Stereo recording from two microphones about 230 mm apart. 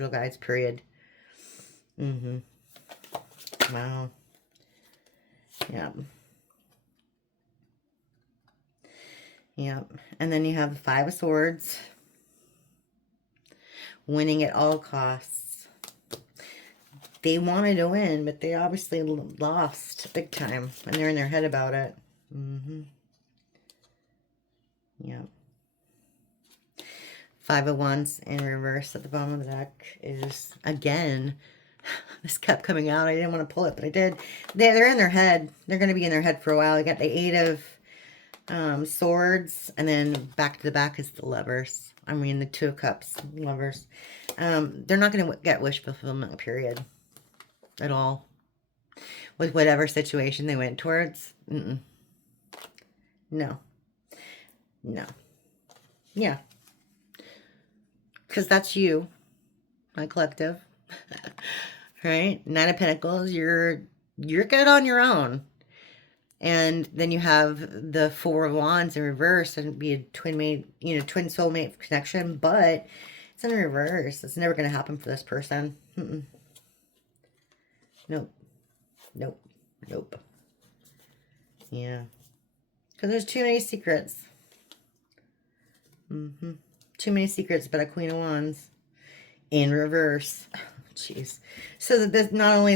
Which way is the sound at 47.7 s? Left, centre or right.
Left.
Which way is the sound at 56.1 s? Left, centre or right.
Left.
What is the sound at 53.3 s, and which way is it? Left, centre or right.
Speech, left.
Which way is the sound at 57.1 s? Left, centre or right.
Left.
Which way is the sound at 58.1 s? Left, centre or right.
Left.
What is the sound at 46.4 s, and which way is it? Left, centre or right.
Speech, left.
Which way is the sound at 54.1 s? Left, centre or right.
Left.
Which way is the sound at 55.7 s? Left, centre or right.
Left.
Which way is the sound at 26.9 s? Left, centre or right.
Left.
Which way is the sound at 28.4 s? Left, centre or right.
Left.